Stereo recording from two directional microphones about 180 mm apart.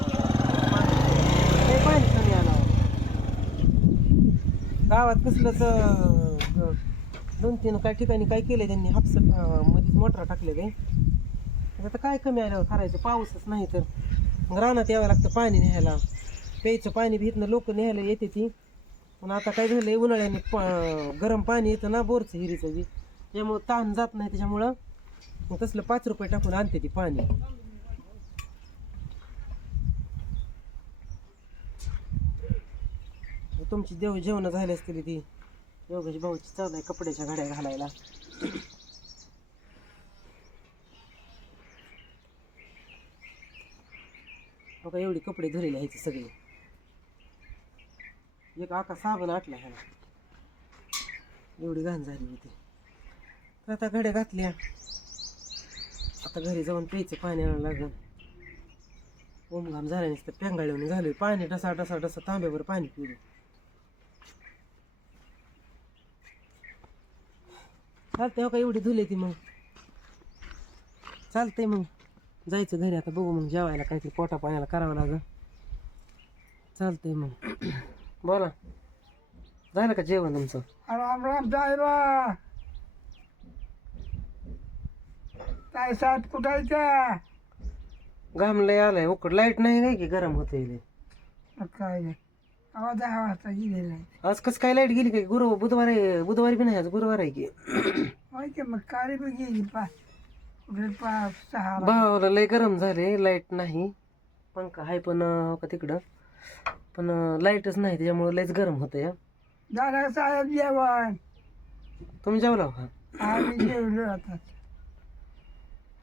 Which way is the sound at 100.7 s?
Centre (ahead or behind).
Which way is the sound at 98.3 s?
Centre (ahead or behind).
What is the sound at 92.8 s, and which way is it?
Speech, 10° right (ahead or behind).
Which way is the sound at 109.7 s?
10° right (ahead or behind).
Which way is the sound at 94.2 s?
15° left (ahead or behind).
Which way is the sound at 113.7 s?
Centre (ahead or behind).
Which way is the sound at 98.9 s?
10° right (ahead or behind).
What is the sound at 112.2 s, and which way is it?
Speech, 15° left (ahead or behind).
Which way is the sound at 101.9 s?
15° left (ahead or behind).